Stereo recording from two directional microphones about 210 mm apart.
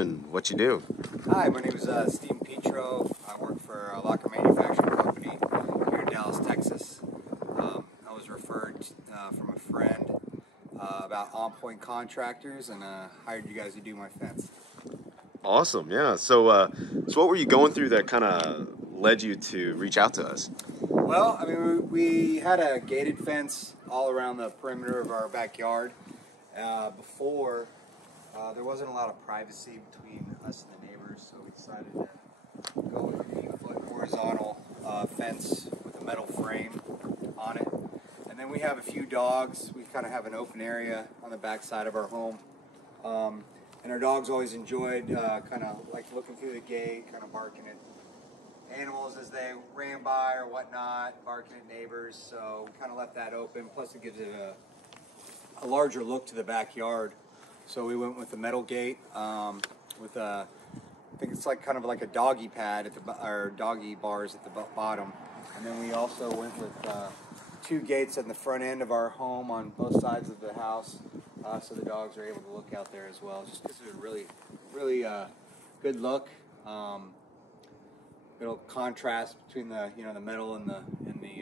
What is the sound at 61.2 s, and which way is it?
Speech, centre (ahead or behind).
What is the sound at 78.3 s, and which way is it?
Speech, 5° right (ahead or behind).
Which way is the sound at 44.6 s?
55° right (ahead or behind).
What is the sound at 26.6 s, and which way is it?
Speech, 55° right (ahead or behind).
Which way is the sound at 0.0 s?
15° right (ahead or behind).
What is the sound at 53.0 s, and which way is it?
Speech, 50° right (ahead or behind).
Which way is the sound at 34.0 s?
55° right (ahead or behind).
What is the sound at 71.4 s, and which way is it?
Speech, centre (ahead or behind).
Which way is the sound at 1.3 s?
Centre (ahead or behind).